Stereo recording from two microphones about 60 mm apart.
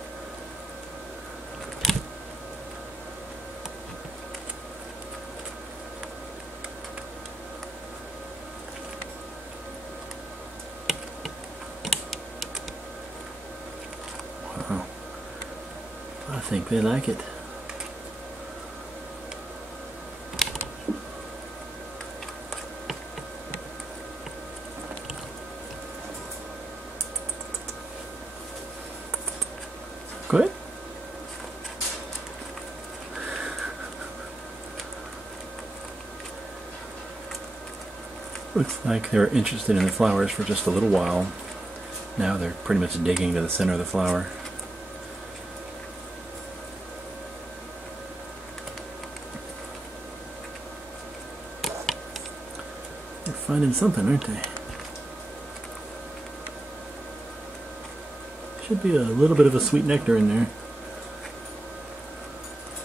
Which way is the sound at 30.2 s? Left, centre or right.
Centre.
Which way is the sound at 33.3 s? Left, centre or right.
Centre.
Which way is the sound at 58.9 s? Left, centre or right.
Centre.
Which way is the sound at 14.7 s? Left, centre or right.
Right.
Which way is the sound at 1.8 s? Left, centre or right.
Centre.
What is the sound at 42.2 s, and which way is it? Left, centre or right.
Speech, centre.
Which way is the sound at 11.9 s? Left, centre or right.
Centre.